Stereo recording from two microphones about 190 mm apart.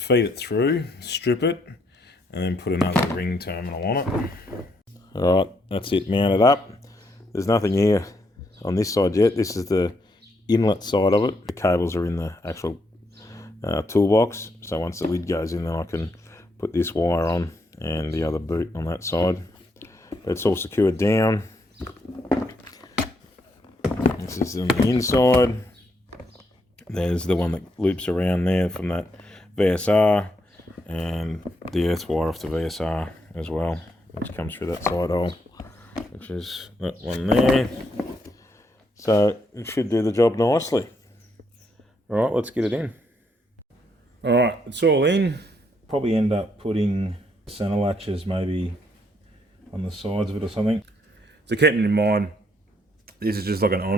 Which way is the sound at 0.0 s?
60° left (ahead or behind).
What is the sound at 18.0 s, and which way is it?
Speech, 15° left (ahead or behind).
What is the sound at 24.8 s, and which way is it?
Speech, 15° left (ahead or behind).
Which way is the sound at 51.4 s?
65° right (ahead or behind).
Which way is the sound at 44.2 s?
65° right (ahead or behind).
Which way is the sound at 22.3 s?
20° left (ahead or behind).